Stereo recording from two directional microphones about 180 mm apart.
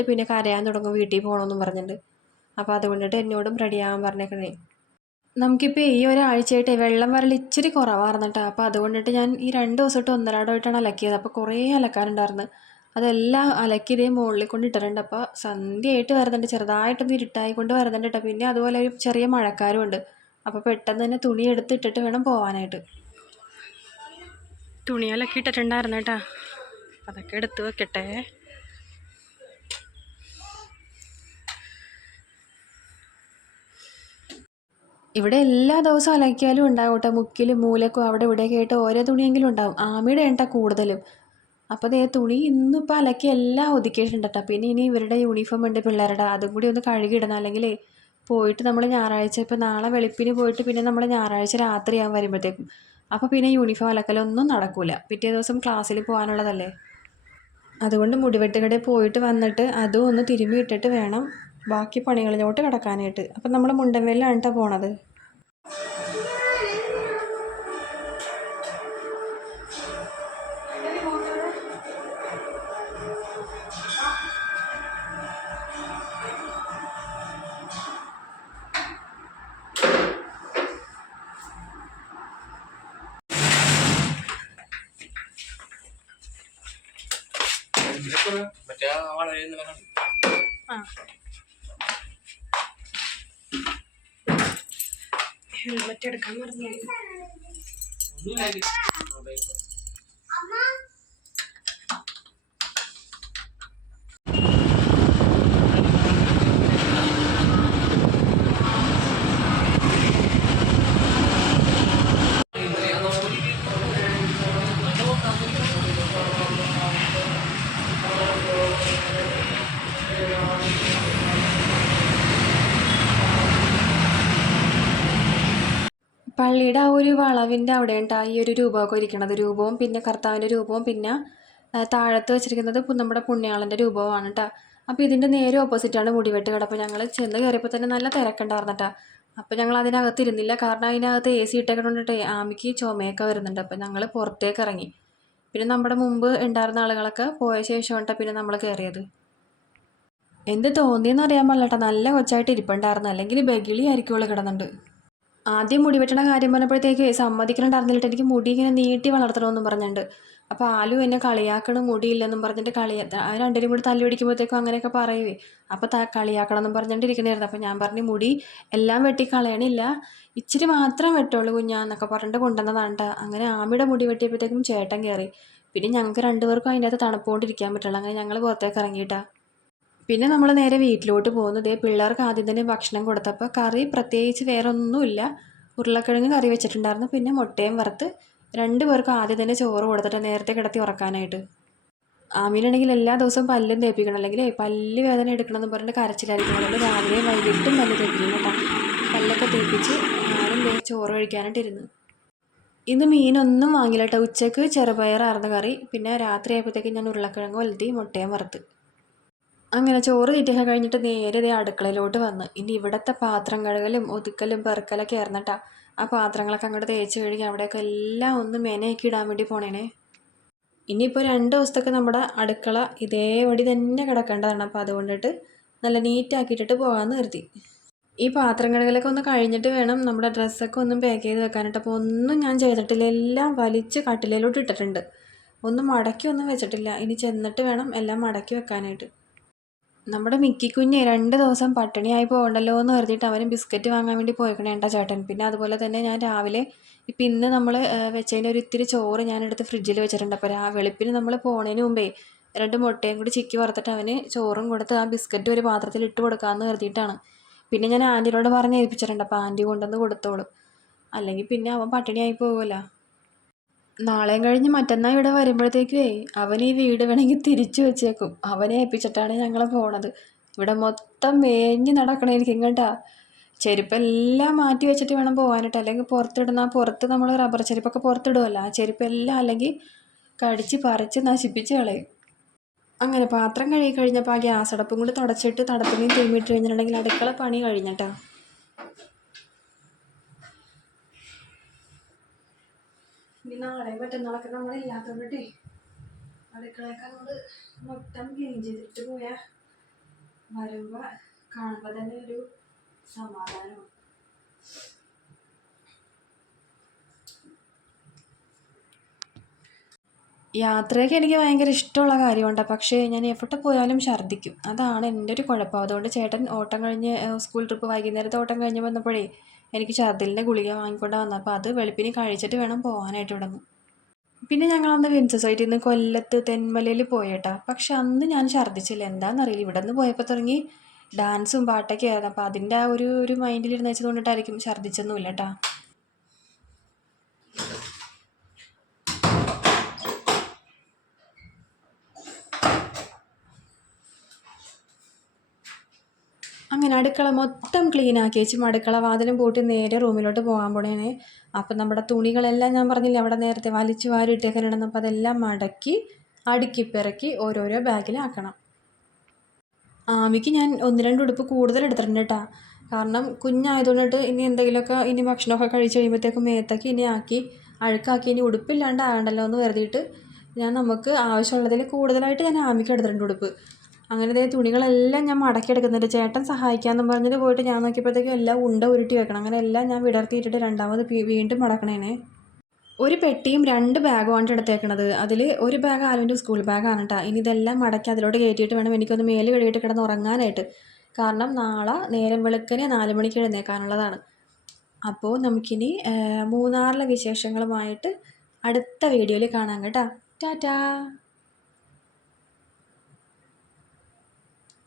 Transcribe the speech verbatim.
പിന്നെ കരയാൻ തുടങ്ങും വീട്ടിൽ പോകണമെന്നും പറഞ്ഞിട്ടുണ്ട്. അപ്പോൾ അതുകൊണ്ടിട്ട് എന്നോടും റെഡിയാകാൻ പറഞ്ഞേക്കണേ. നമുക്കിപ്പോൾ ഈ ഒരാഴ്ചയായിട്ട് വെള്ളം വരൽ ഇച്ചിരി കുറവായിരുന്നു കേട്ടോ. അപ്പോൾ അതുകൊണ്ടിട്ട് ഞാൻ ഈ രണ്ട് ദിവസമായിട്ട് ഒന്നരാടമായിട്ടാണ് അലക്കിയത്. അപ്പോൾ കുറേ അലക്കാനുണ്ടായിരുന്നു. അതെല്ലാം അലക്കിയതേ മുകളിൽ കൊണ്ട് ഇട്ടിട്ടുണ്ട്. അപ്പോൾ സന്ധ്യയായിട്ട് വരുന്നുണ്ട്, ചെറുതായിട്ടൊന്ന് ഇരുട്ടായി കൊണ്ട് വരുന്നുണ്ട് കേട്ടോ. പിന്നെ അതുപോലെ ഒരു ചെറിയ മഴക്കാരും ഉണ്ട്. അപ്പോൾ പെട്ടെന്ന് തന്നെ തുണി എടുത്തിട്ടിട്ട് വേണം പോകാനായിട്ട്. തുണികളൊക്കെ ഇട്ടിട്ടുണ്ടായിരുന്നു കേട്ടോ. അതൊക്കെ എടുത്ത് വെക്കട്ടെ. ഇവിടെ എല്ലാ ദിവസവും അലക്കിയാലും ഉണ്ടാവും കേട്ടോ. മുക്കിലും മൂലക്കും അവിടെ ഇവിടെയൊക്കെ ആയിട്ട് ഓരോ തുണിയെങ്കിലും ഉണ്ടാവും. ആമിയുടെ ഏട്ടാ കൂടുതലും. അപ്പോൾ അതേ തുണി ഇന്നിപ്പോൾ അലക്കി എല്ലാം ഒതുക്കിയിട്ടുണ്ട് കേട്ടോ. പിന്നെ ഇനി ഇവരുടെ യൂണിഫോം ഉണ്ട് പിള്ളേരുടെ, അതും കൂടി ഒന്ന് കഴുകിയിടണം. അല്ലെങ്കിൽ പോയിട്ട് നമ്മൾ ഞായറാഴ്ച ഇപ്പോൾ നാളെ വെളുപ്പിന് പോയിട്ട് പിന്നെ നമ്മൾ ഞായറാഴ്ച രാത്രിയാകും വരുമ്പോഴത്തേക്കും. അപ്പോൾ പിന്നെ യൂണിഫോം അലക്കലൊന്നും നടക്കില്ല. പിറ്റേ ദിവസം ക്ലാസ്സിൽ പോകാനുള്ളതല്ലേ. അതുകൊണ്ട് മുടിവെട്ടുകടയിൽ പോയിട്ട് വന്നിട്ട് അതും ഒന്ന് തിരുമ്മി ഇട്ടിട്ട് വേണം ബാക്കി പണികളിലോട്ട് കിടക്കാനായിട്ട്. അപ്പം നമ്മൾ മുണ്ടൻവേലിലാണ് കേട്ടോ പോണത്. ഹെൽമെറ്റ് എടുക്കാൻ പറഞ്ഞു. പള്ളിയുടെ ആ ഒരു വളവിൻ്റെ അവിടെ ഉണ്ടാ ഈ ഒരു രൂപമൊക്കെ ഇരിക്കണത്. രൂപവും പിന്നെ കർത്താവിൻ്റെ രൂപവും പിന്നെ താഴത്ത് വെച്ചിരിക്കുന്നത് നമ്മുടെ പുണ്യാളൻ്റെ രൂപവുമാണ് കേട്ടോ. അപ്പോൾ ഇതിൻ്റെ നേരെ ഓപ്പോസിറ്റാണ് മുടിവെട്ട് കട. അപ്പോൾ ഞങ്ങൾ ചെന്ന് കയറിയപ്പോൾ തന്നെ നല്ല തിരക്കുണ്ടായിരുന്നു കേട്ടോ. അപ്പോൾ ഞങ്ങൾ അതിനകത്ത് ഇരുന്നില്ല, കാരണം അതിനകത്ത് എ സി ഇട്ടേക്കൊണ്ടിട്ട് ആമിക്ക് ചുമയൊക്കെ വരുന്നുണ്ട്. അപ്പോൾ ഞങ്ങൾ പുറത്തേക്ക് ഇറങ്ങി. പിന്നെ നമ്മുടെ മുമ്പ് ഉണ്ടായിരുന്ന ആളുകളൊക്കെ പോയ ശേഷം കേട്ടോ പിന്നെ നമ്മൾ കയറിയത്. എന്ത് തോന്നിയെന്ന് അറിയാൻ പാടില്ല കേട്ടോ. നല്ല കൊച്ചായിട്ട് ഇരിപ്പുണ്ടായിരുന്നു, അല്ലെങ്കിൽ ബഗിളി ആയിരിക്കുള്ളൂ കിടന്നുണ്ട്. ആദ്യം മുടി വെട്ടണ കാര്യം പറഞ്ഞപ്പോഴത്തേക്ക് സമ്മതിക്കണുണ്ടായിരുന്നില്ല. എനിക്ക് മുടി ഇങ്ങനെ നീട്ടി വളർത്തണമെന്നും പറഞ്ഞിട്ടുണ്ട്. അപ്പോൾ ആലു എന്നെ കളിയാക്കണം മുടിയില്ലെന്നും പറഞ്ഞിട്ട് കളിയാ രണ്ടിനും കൂടി തല്ലി പിടിക്കുമ്പോഴത്തേക്കും അങ്ങനെയൊക്കെ പറയുവേ. അപ്പോൾ ത കളിയാക്കണം എന്നും പറഞ്ഞിട്ടിരിക്കുന്നതായിരുന്നു. അപ്പോൾ ഞാൻ പറഞ്ഞു മുടി എല്ലാം വെട്ടി കളയണില്ല, ഇച്ചിരി മാത്രം വെട്ടുള്ളൂ കുഞ്ഞാന്നൊക്കെ പറഞ്ഞിട്ട് കൊണ്ടുവന്നതാണ് കേട്ടോ. അങ്ങനെ ആമിയുടെ മുടി വെട്ടിയപ്പോഴത്തേക്കും ചേട്ടൻ കയറി. പിന്നെ ഞങ്ങൾക്ക് രണ്ടുപേർക്കും അതിൻ്റെ അകത്ത് തണുപ്പുകൊണ്ടിരിക്കാൻ പറ്റുള്ളൂ. അങ്ങനെ ഞങ്ങൾ പുറത്തേക്ക് ഇറങ്ങിയിട്ടാ. പിന്നെ നമ്മൾ നേരെ വീട്ടിലോട്ട് പോകുന്നത്. പിള്ളേർക്ക് ആദ്യം തന്നെ ഭക്ഷണം കൊടുത്തപ്പോൾ കറി പ്രത്യേകിച്ച് വേറെ ഒന്നുമില്ല. ഉരുളക്കിഴങ്ങ് കറി വെച്ചിട്ടുണ്ടായിരുന്നു, പിന്നെ മുട്ടയും വറുത്ത്. രണ്ട് പേർക്കും ആദ്യം തന്നെ ചോറ് കൊടുത്തിട്ട് നേരത്തെ കിടത്തി ഉറക്കാനായിട്ട്. ആമീനാണെങ്കിൽ എല്ലാ ദിവസവും പല്ലും തേപ്പിക്കണം, അല്ലെങ്കിൽ പല്ല് വേദന എടുക്കണമെന്ന് പറഞ്ഞിട്ട് കരച്ചിലായിരിക്കണം. അതുകൊണ്ട് രാവിലെയും വൈകിട്ടും പല്ല് തേപ്പിക്കണം കേട്ടോ. പല്ലൊക്കെ തേപ്പിച്ച് ഞാനും ചോറ് കഴിക്കാനായിട്ടിരുന്നു. ഇന്ന് മീനൊന്നും വാങ്ങില്ല കേട്ടോ. ഉച്ചക്ക് ചെറുപയറായിരുന്നു കറി, പിന്നെ രാത്രി ആയപ്പോഴത്തേക്കും ഞാൻ ഉരുളക്കിഴങ്ങ് വലുതി മുട്ടയും വറുത്ത്. അങ്ങനെ ചോറ് തീറ്റയൊക്കെ കഴിഞ്ഞിട്ട് നേരെ ദേ അടുക്കളയിലോട്ട് വന്ന് ഇനി ഇവിടുത്തെ പാത്രം കഴുകലും ഒതുക്കലും പെറുക്കലൊക്കെ ആയിരുന്നിട്ടാ. ആ പാത്രങ്ങളൊക്കെ അങ്ങോട്ട് തേച്ച് കഴുകി അവിടെയൊക്കെ എല്ലാം ഒന്ന് മെനയാക്കി ഇടാൻ വേണ്ടി പോണേനെ. ഇനിയിപ്പോൾ രണ്ട് ദിവസത്തൊക്കെ നമ്മുടെ അടുക്കള ഇതേപടി തന്നെ കിടക്കേണ്ടതാണ്. അപ്പോൾ അതുകൊണ്ടിട്ട് നല്ല നീറ്റാക്കിയിട്ടിട്ട് പോകാമെന്ന് കരുതി. ഈ പാത്രം കഴുകലൊക്കെ ഒന്ന് കഴിഞ്ഞിട്ട് വേണം നമ്മുടെ ഡ്രസ്സൊക്കെ ഒന്നും പാക്ക് ചെയ്ത് വെക്കാനായിട്ട്. അപ്പോൾ ഒന്നും ഞാൻ ചെയ്തിട്ടില്ല, എല്ലാം വലിച്ച് കട്ടിലേലോട്ട് ഇട്ടിട്ടുണ്ട്. ഒന്നും മടക്കി ഒന്നും വെച്ചിട്ടില്ല. ഇനി ചെന്നിട്ട് വേണം എല്ലാം മടക്കി വെക്കാനായിട്ട്. നമ്മുടെ മിക്കിക്കുഞ്ഞ് രണ്ട് ദിവസം പട്ടിണിയായി പോകണ്ടല്ലോ എന്ന് കരുതിയിട്ട് അവന് ബിസ്ക്കറ്റ് വാങ്ങാൻ വേണ്ടി പോയേക്കണേണ്ട ചേട്ടൻ. പിന്നെ അതുപോലെ തന്നെ ഞാൻ രാവിലെ ഇപ്പം ഇന്ന് നമ്മൾ വെച്ചതിൻ്റെ ഒരു ഇത്തിരി ചോറ് ഞാനെടുത്ത് ഫ്രിഡ്ജിൽ വെച്ചിട്ടുണ്ട്. അപ്പോൾ ആ വെളുപ്പിന് നമ്മൾ പോണതിന് മുമ്പേ രണ്ട് മുട്ടയും കൂടി ചിക്കി വറുത്തിട്ട് അവന് ചോറും കൊടുത്ത് ആ ബിസ്ക്കറ്റ് ഒരു പാത്രത്തിൽ ഇട്ട് കൊടുക്കാമെന്ന് കരുതിയിട്ടാണ്. പിന്നെ ഞാൻ ആൻറ്റിയോട് പറഞ്ഞ് ഏൽപ്പിച്ചിട്ടുണ്ട്. അപ്പോൾ ആൻറ്റി കൊണ്ടുവന്ന് കൊടുത്തോളും, അല്ലെങ്കിൽ പിന്നെ അവൻ പട്ടിണിയായി പോകുമല്ലോ. നാളെയും കഴിഞ്ഞ് മറ്റന്നാൾ ഇവിടെ വരുമ്പോഴത്തേക്കേ അവൻ ഈ വീട് വേണമെങ്കിൽ തിരിച്ചു വെച്ചേക്കും. അവനെ ഏൽപ്പിച്ചിട്ടാണ് ഞങ്ങൾ പോണത്. ഇവിടെ മൊത്തം മേഞ്ഞ് നടക്കണമായിരിക്കും കേട്ടാ. ചെരുപ്പെല്ലാം മാറ്റി വെച്ചിട്ട് വേണം പോകാനായിട്ട്. അല്ലെങ്കിൽ പുറത്തിടുന്ന പുറത്ത് നമ്മൾ റബ്ബർ ചെരുപ്പൊക്കെ പുറത്തിടുമല്ലോ, ആ ചെരുപ്പെല്ലാം അല്ലെങ്കിൽ കടിച്ച് പറിച്ച് നശിപ്പിച്ച് കളയും. അങ്ങനെ പാത്രം കഴുകി കഴിഞ്ഞപ്പോൾ ആ ഗ്യാസ് അടപ്പും കൂടി തുടച്ചിട്ട് തടപ്പിനെയും തിരുമ്മിട്ട് കഴിഞ്ഞിട്ടുണ്ടെങ്കിൽ അടുക്കള പണി കഴിഞ്ഞിട്ടാ. ഇനി നാളെ മറ്റന്നാളൊക്കെ നമ്മൾ ഇല്ലാത്തതുകൊണ്ടേ അടുക്കളയൊക്കെ നമ്മൾ മൊത്തം ക്ലീൻ ചെയ്തിട്ട് പോയാൽ വരുമ്പോൾ കാണുമ്പോൾ തന്നെ ഒരു സമാധാനമാണ്. യാത്രയൊക്കെ എനിക്ക് ഭയങ്കര ഇഷ്ടമുള്ള കാര്യമുണ്ട്. പക്ഷേ ഞാൻ എവിടെ പോയാലും ഛർദ്ദിക്കും, അതാണ് എൻ്റെ ഒരു കുഴപ്പം. അതുകൊണ്ട് ചേട്ടൻ ഓട്ടം കഴിഞ്ഞ് സ്കൂൾ ട്രിപ്പ് വൈകുന്നേരത്തെ ഓട്ടം കഴിഞ്ഞ് വന്നപ്പോഴേ എനിക്ക് ഛർദ്ദിലിൻ്റെ ഗുളിക വാങ്ങിക്കൊണ്ട് വന്നു. അപ്പോൾ അത് വെളുപ്പിന് കഴിച്ചിട്ട് വേണം പോകാനായിട്ട് ഇവിടെ നിന്ന്. പിന്നെ ഞങ്ങളന്ന് വിംസ് സൊസൈറ്റിയിൽ നിന്ന് കൊല്ലത്ത് തെന്മലയിൽ പോയേട്ടാ. പക്ഷെ അന്ന് ഞാൻ ഛർദ്ദിച്ചില്ല, എന്താണെന്നറിയില്ല. ഇവിടെ നിന്ന് പോയപ്പോൾ തുടങ്ങി ഡാൻസും പാട്ടൊക്കെ ആയിരുന്നു. അപ്പോൾ അതിൻ്റെ ആ ഒരു ഒരു മൈൻഡിലിരുന്ന് വെച്ചത് കൊണ്ടിട്ടായിരിക്കും ഛർദ്ദിച്ചൊന്നുമില്ല കേട്ടാ. അങ്ങനെ അടുക്കള മൊത്തം ക്ലീൻ ആക്കി വെച്ച് അടുക്കള വാതിലും പൂട്ടി നേരെ റൂമിലോട്ട് പോകാൻ പോണേനെ. അപ്പം നമ്മുടെ തുണികളെല്ലാം ഞാൻ പറഞ്ഞില്ല അവിടെ നേരത്തെ വലിച്ചു വാരി ഇട്ടേക്കാൻ ഇടണം. അപ്പോൾ അതെല്ലാം മടക്കി അടുക്കി പിറക്കി ഓരോരോ ബാഗിലാക്കണം. ആമിക്ക് ഞാൻ ഒന്ന് രണ്ട് ഉടുപ്പ് കൂടുതൽ എടുത്തിട്ടുണ്ട് കേട്ടോ. കാരണം കുഞ്ഞായതുകൊണ്ടിട്ട് ഇനി എന്തെങ്കിലുമൊക്കെ ഇനി ഭക്ഷണമൊക്കെ കഴിച്ച് കഴിയുമ്പോഴത്തേക്കും മേത്തൊക്കെ ഇനി ആക്കി അഴുക്കാക്കി ഇനി ഉടുപ്പില്ലാണ്ട് ആകണ്ടല്ലോ എന്ന് കരുതിയിട്ട് ഞാൻ നമുക്ക് ആവശ്യമുള്ളതിൽ കൂടുതലായിട്ട് ഞാൻ ആമിക്ക് എടുത്തിട്ടുണ്ട് ഉടുപ്പ്. അങ്ങനെ തുണികളെല്ലാം ഞാൻ മടക്കി എടുക്കുന്നുണ്ട്. ചേട്ടൻ സഹായിക്കാമെന്ന് പറഞ്ഞിട്ട് പോയിട്ട് ഞാൻ നോക്കിയപ്പോഴത്തേക്കും എല്ലാം ഉണ്ട ഉരുട്ടി വെക്കണം. അങ്ങനെ എല്ലാം ഞാൻ വിടർത്തിയിട്ടിട്ട് രണ്ടാമത് വീണ്ടും മടക്കണേനെ. ഒരു പെട്ടിയും രണ്ട് ബാഗുമാണ് എടുത്തേക്കണത്. അതിൽ ഒരു ബാഗ് ആലുവിൻ്റെ സ്കൂൾ ബാഗാണ് കേട്ടോ. ഇനി ഇതെല്ലാം മടക്കി അതിലോട്ട് കയറ്റിയിട്ട് വേണം എനിക്കൊന്ന് മേല് കഴുകിയിട്ട് കിടന്ന് ഉറങ്ങാനായിട്ട്. കാരണം നാളെ നേരം വെളുക്കനെ നാല് മണിക്ക് എഴുന്നേക്കാനുള്ളതാണ്. അപ്പോൾ നമുക്കിനി മൂന്നാറിലെ വിശേഷങ്ങളുമായിട്ട് അടുത്ത വീഡിയോയിൽ കാണാം കേട്ടോ. ടാറ്റാ.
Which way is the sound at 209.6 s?
35° left (ahead or behind).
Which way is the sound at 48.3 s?
35° left (ahead or behind).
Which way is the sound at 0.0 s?
40° left (ahead or behind).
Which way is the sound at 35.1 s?
45° left (ahead or behind).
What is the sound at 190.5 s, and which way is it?
A woman's voice, 35° left (ahead or behind).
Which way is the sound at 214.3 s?
30° left (ahead or behind).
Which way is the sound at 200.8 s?
35° left (ahead or behind).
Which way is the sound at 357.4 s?
25° left (ahead or behind).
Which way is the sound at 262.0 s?
35° left (ahead or behind).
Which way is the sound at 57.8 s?
40° left (ahead or behind).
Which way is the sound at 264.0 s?
40° left (ahead or behind).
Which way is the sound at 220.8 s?
35° left (ahead or behind).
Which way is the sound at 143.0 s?
30° left (ahead or behind).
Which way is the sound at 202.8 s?
40° left (ahead or behind).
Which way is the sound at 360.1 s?
35° left (ahead or behind).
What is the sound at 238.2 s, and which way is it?
Speech, 30° left (ahead or behind).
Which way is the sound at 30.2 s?
10° right (ahead or behind).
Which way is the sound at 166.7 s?
35° left (ahead or behind).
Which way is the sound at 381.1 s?
30° left (ahead or behind).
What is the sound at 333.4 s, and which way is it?
Speech, 40° left (ahead or behind).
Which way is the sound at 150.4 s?
35° left (ahead or behind).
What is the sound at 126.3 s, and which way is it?
A woman's voice, 35° left (ahead or behind).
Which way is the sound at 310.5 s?
40° left (ahead or behind).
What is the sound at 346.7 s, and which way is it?
A woman's voice, 35° left (ahead or behind).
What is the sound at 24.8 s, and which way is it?
A woman's voice, 5° right (ahead or behind).